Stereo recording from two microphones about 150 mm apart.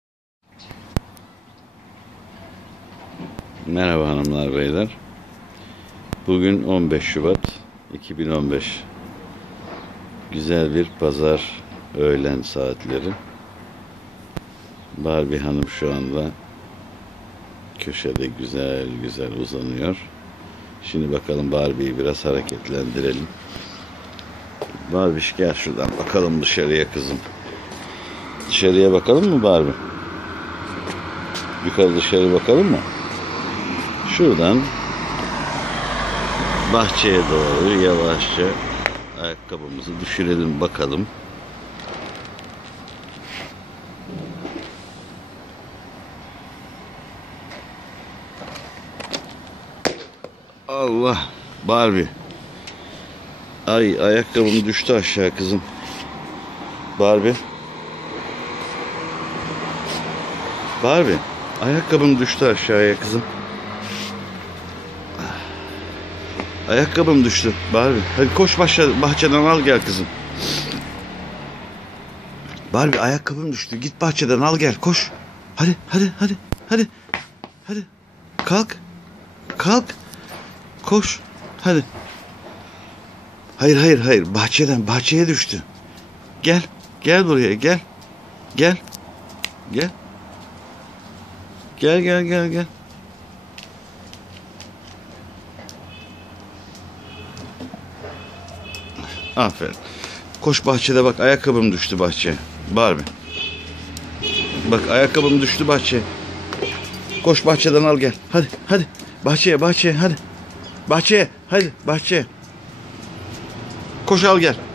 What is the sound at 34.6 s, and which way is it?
Air conditioning, 30° left (ahead or behind).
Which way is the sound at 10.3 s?
10° right (ahead or behind).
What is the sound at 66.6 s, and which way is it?
Speech, 5° right (ahead or behind).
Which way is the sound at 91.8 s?
Centre (ahead or behind).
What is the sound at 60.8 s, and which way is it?
Speech, 5° right (ahead or behind).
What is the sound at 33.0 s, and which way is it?
Vehicle, 35° left (ahead or behind).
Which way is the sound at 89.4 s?
50° left (ahead or behind).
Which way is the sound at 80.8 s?
Centre (ahead or behind).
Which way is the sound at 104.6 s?
5° left (ahead or behind).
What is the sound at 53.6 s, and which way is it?
Speech, 5° right (ahead or behind).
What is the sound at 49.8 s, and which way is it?
Fireworks, 10° left (ahead or behind).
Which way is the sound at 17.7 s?
10° right (ahead or behind).